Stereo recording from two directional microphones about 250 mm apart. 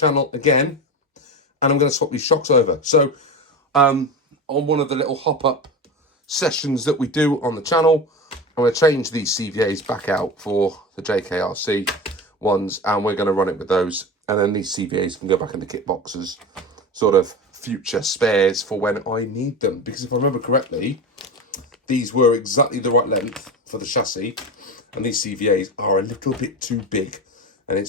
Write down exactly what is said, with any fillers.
panel again, and I'm going to swap these shocks over. So um, on one of the little hop-up sessions that we do on the channel, I'm going to change these C V As back out for the J K R C ones, and we're going to run it with those, and then these C V As can go back in the kit boxes, sort of future spares for when I need them. Because if I remember correctly, these were exactly the right length for the chassis, and these C V As are a little bit too big, and it's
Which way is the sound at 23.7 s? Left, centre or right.
Left.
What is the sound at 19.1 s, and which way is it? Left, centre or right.
Speech, left.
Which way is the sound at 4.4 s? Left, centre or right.
Right.